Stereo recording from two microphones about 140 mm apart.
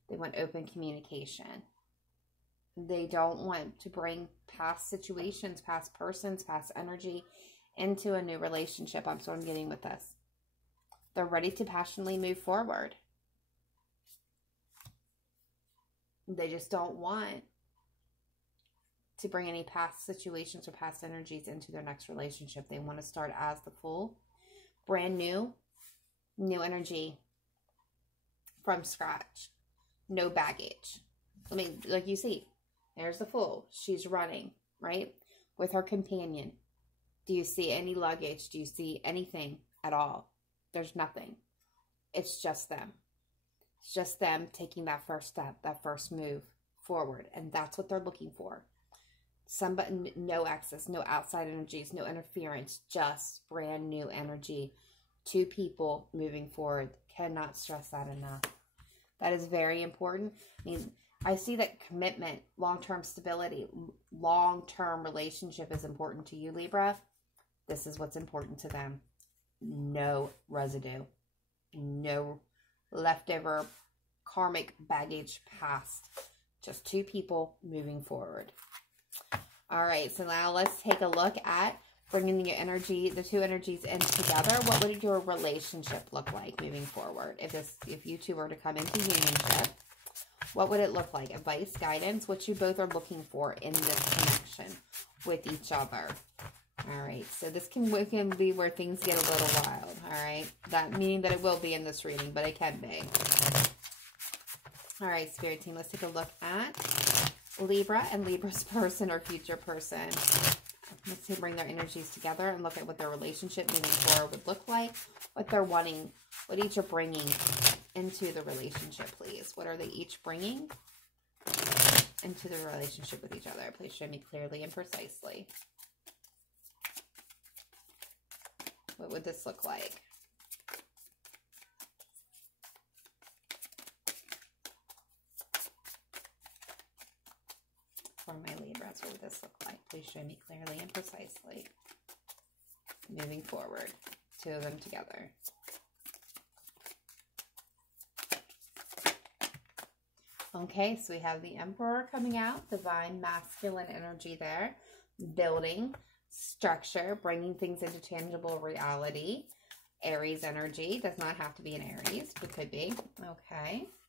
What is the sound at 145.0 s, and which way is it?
Speech, 15° left (ahead or behind).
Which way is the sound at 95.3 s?
40° left (ahead or behind).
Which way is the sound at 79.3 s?
45° left (ahead or behind).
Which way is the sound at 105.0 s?
40° left (ahead or behind).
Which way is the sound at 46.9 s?
35° left (ahead or behind).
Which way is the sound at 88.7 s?
15° left (ahead or behind).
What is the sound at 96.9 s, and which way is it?
Speech, 45° left (ahead or behind).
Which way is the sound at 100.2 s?
45° left (ahead or behind).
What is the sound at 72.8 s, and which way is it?
Speech, 35° left (ahead or behind).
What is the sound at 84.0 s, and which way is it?
Speech, 15° left (ahead or behind).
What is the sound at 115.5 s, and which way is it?
A woman's voice, 40° left (ahead or behind).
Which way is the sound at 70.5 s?
35° left (ahead or behind).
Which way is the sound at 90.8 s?
40° left (ahead or behind).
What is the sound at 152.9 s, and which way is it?
Speech, 35° left (ahead or behind).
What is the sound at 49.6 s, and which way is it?
A woman's voice, 40° left (ahead or behind).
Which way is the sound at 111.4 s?
40° left (ahead or behind).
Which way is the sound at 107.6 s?
35° left (ahead or behind).